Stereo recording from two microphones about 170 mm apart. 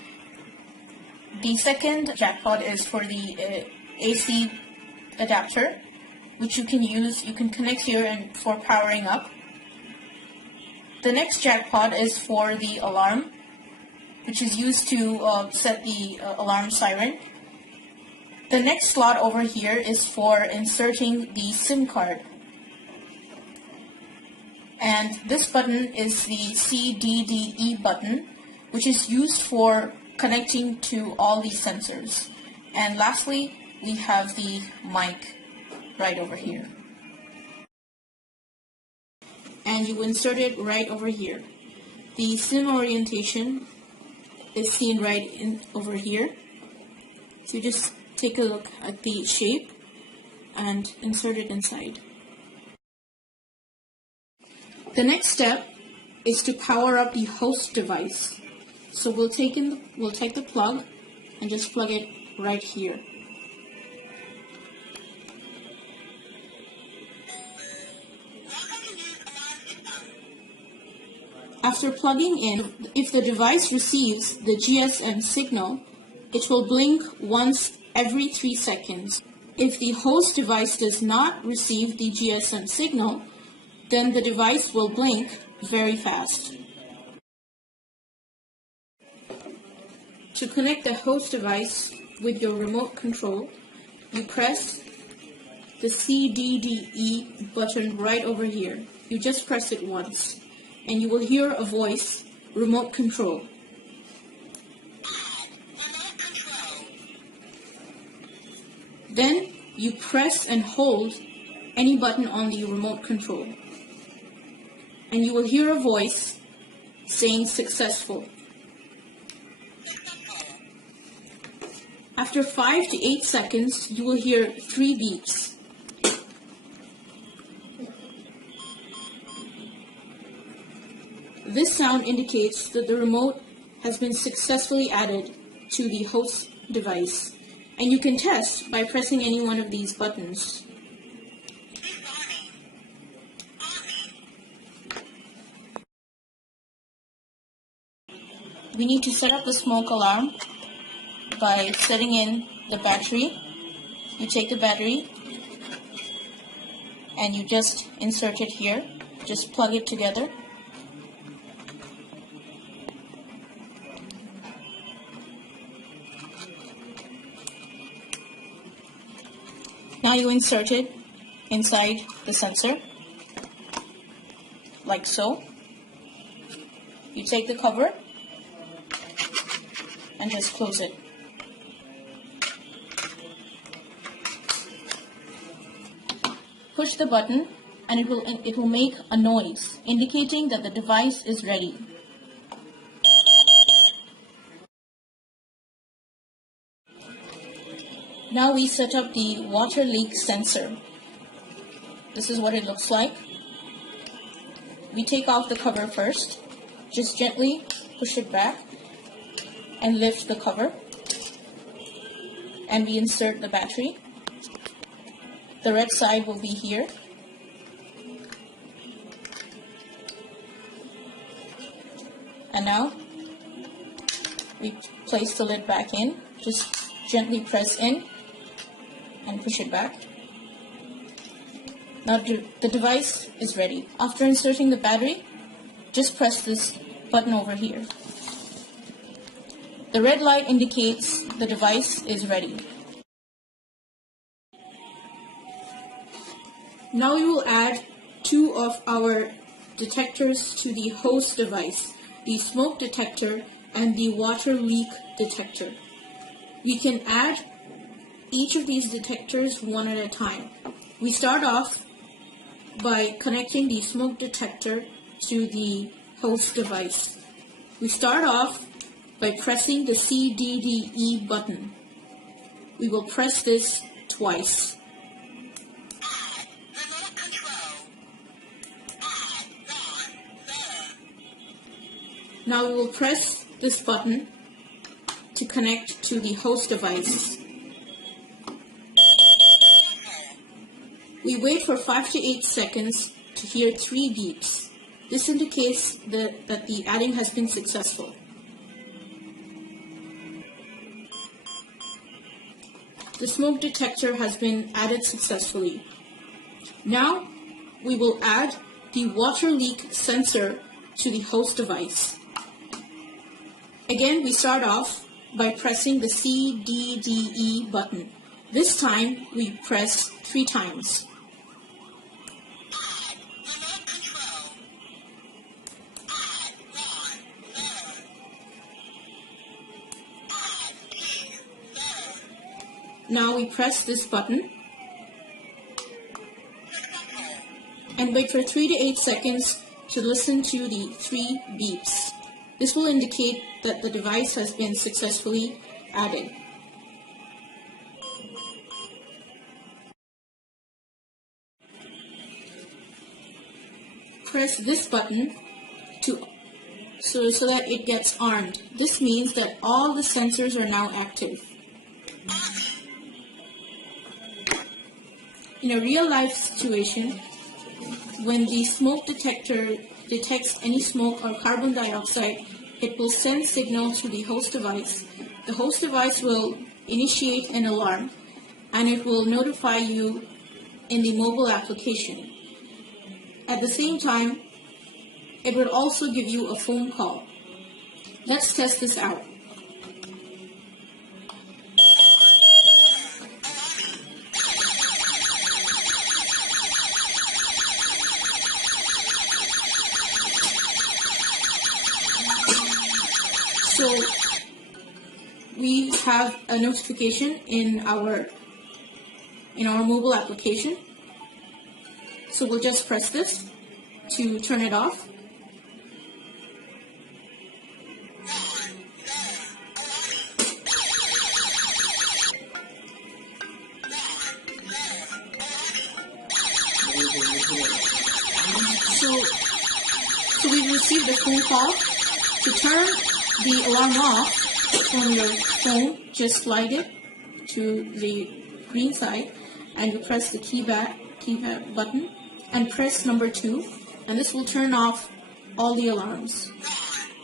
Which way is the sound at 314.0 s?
30° left (ahead or behind).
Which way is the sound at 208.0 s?
75° left (ahead or behind).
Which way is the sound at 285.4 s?
30° left (ahead or behind).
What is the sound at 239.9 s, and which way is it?
Speech, 30° left (ahead or behind).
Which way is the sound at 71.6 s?
30° left (ahead or behind).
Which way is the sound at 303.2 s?
30° left (ahead or behind).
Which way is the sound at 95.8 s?
35° left (ahead or behind).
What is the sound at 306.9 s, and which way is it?
Speech, 30° left (ahead or behind).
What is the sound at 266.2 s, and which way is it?
Speech, 30° left (ahead or behind).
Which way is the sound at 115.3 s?
30° left (ahead or behind).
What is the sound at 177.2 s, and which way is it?
Speech, 35° left (ahead or behind).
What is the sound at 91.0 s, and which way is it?
A woman's voice, 35° left (ahead or behind).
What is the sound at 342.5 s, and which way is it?
A woman's voice, 30° left (ahead or behind).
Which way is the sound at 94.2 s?
35° left (ahead or behind).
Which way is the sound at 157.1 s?
30° left (ahead or behind).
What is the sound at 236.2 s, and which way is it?
A woman's voice, 30° left (ahead or behind).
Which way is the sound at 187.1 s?
25° left (ahead or behind).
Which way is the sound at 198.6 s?
35° left (ahead or behind).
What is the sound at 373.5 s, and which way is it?
A woman's voice, 30° left (ahead or behind).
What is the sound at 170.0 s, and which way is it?
Speech, 40° left (ahead or behind).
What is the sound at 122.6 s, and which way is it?
A woman's voice, 35° left (ahead or behind).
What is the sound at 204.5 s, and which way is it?
Music, 35° left (ahead or behind).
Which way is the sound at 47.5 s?
35° left (ahead or behind).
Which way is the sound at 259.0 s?
30° left (ahead or behind).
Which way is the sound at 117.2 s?
35° left (ahead or behind).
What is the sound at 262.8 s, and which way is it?
Speech, 30° left (ahead or behind).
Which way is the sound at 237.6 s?
35° left (ahead or behind).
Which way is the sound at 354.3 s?
35° left (ahead or behind).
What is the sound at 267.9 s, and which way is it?
Speech, 30° left (ahead or behind).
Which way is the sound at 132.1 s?
35° left (ahead or behind).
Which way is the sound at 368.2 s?
35° left (ahead or behind).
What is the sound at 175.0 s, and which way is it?
Speech, 35° left (ahead or behind).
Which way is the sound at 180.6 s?
30° left (ahead or behind).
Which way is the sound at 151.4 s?
40° left (ahead or behind).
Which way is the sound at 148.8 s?
35° left (ahead or behind).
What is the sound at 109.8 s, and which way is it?
Speech, 30° left (ahead or behind).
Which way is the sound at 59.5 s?
30° left (ahead or behind).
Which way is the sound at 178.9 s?
10° left (ahead or behind).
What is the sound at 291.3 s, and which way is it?
A woman's voice, 30° left (ahead or behind).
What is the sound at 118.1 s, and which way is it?
A woman's voice, 35° left (ahead or behind).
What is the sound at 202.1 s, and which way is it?
A woman's voice, 35° left (ahead or behind).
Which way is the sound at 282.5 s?
30° left (ahead or behind).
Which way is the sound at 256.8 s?
30° left (ahead or behind).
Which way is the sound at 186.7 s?
30° left (ahead or behind).